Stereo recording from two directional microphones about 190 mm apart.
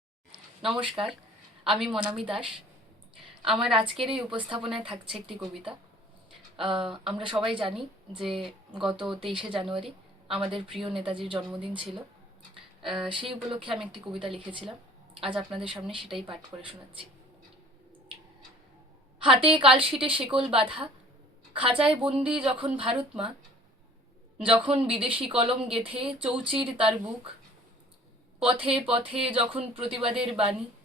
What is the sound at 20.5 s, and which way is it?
A woman's voice, 25° right (ahead or behind).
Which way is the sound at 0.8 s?
25° right (ahead or behind).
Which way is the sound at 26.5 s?
30° right (ahead or behind).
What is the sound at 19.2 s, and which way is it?
A woman's voice, 30° right (ahead or behind).